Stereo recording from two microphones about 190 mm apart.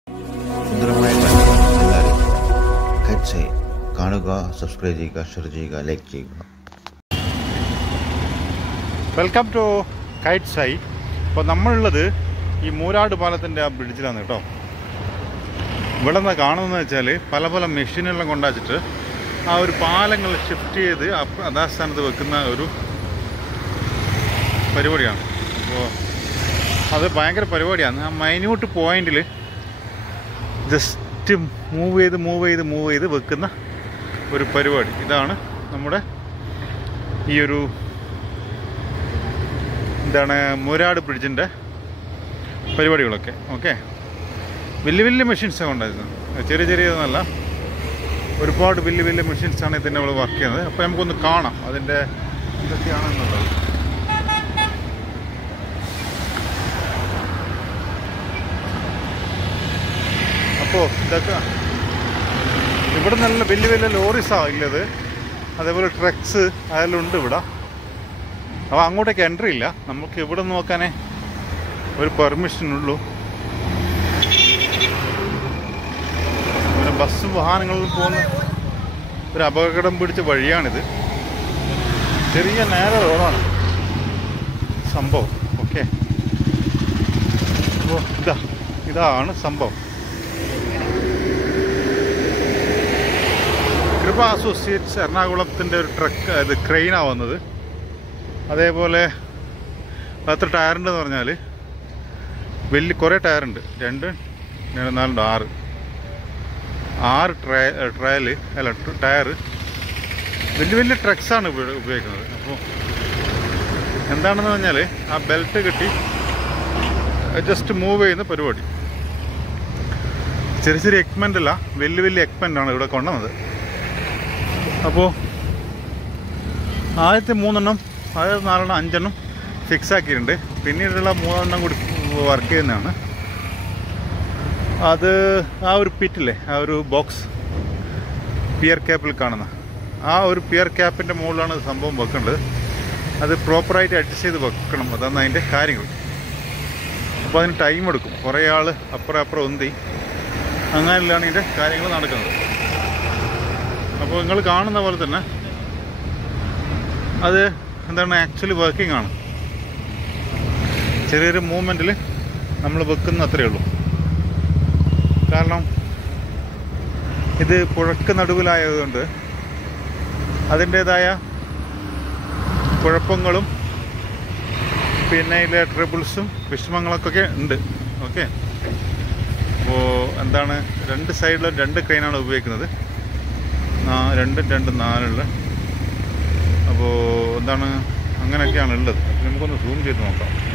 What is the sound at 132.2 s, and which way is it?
Speech, 15° left (ahead or behind).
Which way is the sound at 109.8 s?
40° left (ahead or behind).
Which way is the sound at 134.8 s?
20° left (ahead or behind).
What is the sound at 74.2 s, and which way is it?
Vehicle, 60° left (ahead or behind).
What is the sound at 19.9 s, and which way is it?
Speech, 5° left (ahead or behind).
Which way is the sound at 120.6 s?
10° left (ahead or behind).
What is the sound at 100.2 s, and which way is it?
Speech, 5° left (ahead or behind).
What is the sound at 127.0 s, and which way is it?
Speech, 25° left (ahead or behind).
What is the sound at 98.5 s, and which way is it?
Speech, 10° right (ahead or behind).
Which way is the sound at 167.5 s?
10° left (ahead or behind).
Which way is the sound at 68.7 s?
10° left (ahead or behind).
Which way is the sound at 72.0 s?
5° left (ahead or behind).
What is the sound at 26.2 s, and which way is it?
Vehicle, 50° left (ahead or behind).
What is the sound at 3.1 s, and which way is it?
Music, centre (ahead or behind).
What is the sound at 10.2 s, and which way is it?
Speech, 10° left (ahead or behind).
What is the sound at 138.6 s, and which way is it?
Speech, 20° left (ahead or behind).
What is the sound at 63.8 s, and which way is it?
Speech, centre (ahead or behind).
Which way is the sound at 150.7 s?
20° left (ahead or behind).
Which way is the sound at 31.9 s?
20° left (ahead or behind).